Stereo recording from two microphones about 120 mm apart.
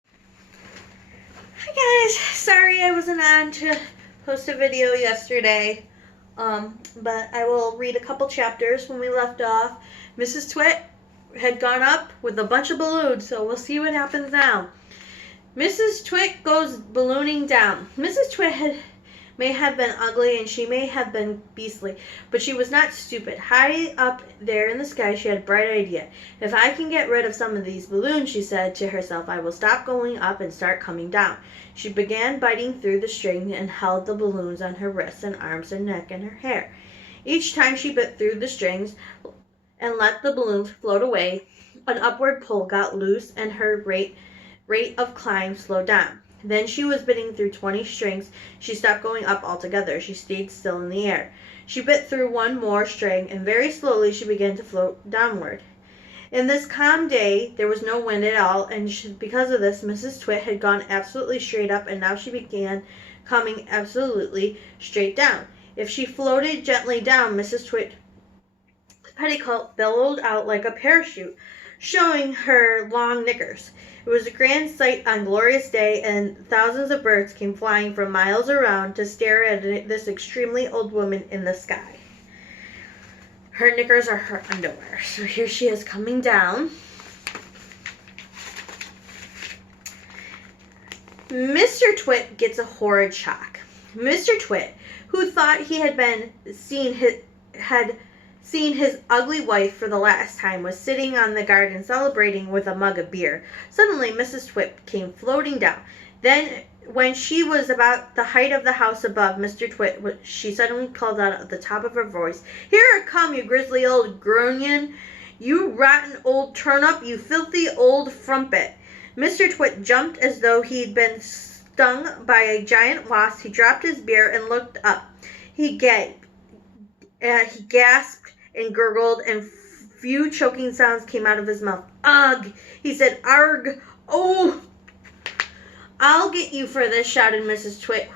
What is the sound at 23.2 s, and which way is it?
A woman's voice, 25° right (ahead or behind).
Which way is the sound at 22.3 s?
30° right (ahead or behind).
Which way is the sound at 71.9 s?
25° right (ahead or behind).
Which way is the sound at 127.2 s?
20° right (ahead or behind).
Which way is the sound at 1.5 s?
25° right (ahead or behind).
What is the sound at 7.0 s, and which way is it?
Speech, 25° right (ahead or behind).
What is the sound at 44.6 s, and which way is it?
A woman's voice, 25° right (ahead or behind).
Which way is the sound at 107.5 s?
25° right (ahead or behind).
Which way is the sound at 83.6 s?
25° right (ahead or behind).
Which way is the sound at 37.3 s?
25° right (ahead or behind).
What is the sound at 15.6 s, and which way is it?
Speech, 25° right (ahead or behind).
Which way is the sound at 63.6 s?
25° right (ahead or behind).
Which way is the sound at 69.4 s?
25° right (ahead or behind).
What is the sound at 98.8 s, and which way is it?
A woman's voice, 25° right (ahead or behind).